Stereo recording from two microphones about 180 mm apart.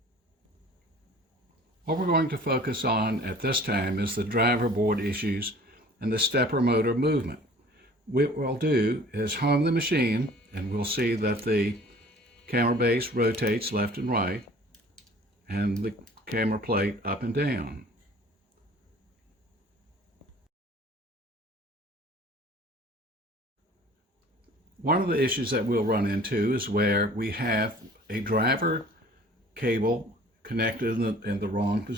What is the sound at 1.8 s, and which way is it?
Speech, 60° right (ahead or behind).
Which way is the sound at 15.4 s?
60° right (ahead or behind).